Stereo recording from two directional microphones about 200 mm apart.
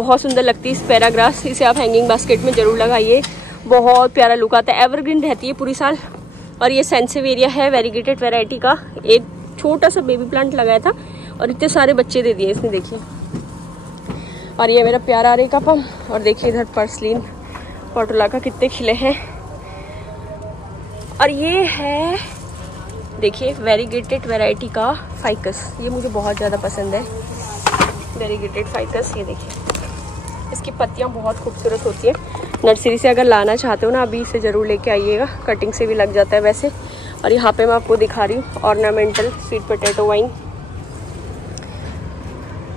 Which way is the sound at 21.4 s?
10° left (ahead or behind).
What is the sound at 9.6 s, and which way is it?
Speech, 5° right (ahead or behind).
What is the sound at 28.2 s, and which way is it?
Speech, 10° left (ahead or behind).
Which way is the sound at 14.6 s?
20° left (ahead or behind).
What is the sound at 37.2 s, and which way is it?
Speech, 25° left (ahead or behind).